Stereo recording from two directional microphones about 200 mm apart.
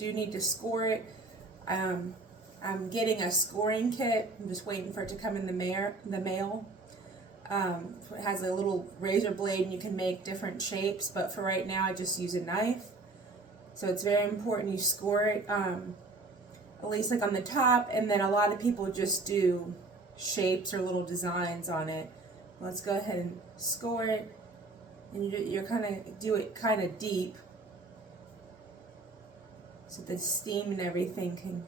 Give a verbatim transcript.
do need to score it. Um, I'm getting a scoring kit. I'm just waiting for it to come in the mail. The mail. Um, it has a little razor blade and you can make different shapes, but for right now I just use a knife. So it's very important you score it, um, at least like on the top, and then a lot of people just do shapes or little designs on it. Let's go ahead and score it, and you, you're kind of do it kind of deep so the steam and everything can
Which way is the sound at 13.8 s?
20° left (ahead or behind).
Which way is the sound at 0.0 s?
20° left (ahead or behind).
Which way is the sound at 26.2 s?
20° left (ahead or behind).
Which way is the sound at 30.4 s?
20° left (ahead or behind).